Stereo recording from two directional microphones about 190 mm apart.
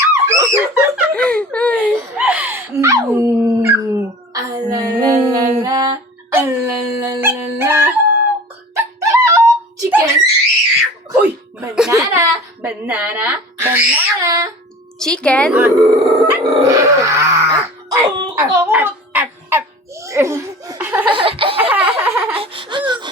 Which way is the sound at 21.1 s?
25° right (ahead or behind).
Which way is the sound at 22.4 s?
25° right (ahead or behind).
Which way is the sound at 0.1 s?
15° right (ahead or behind).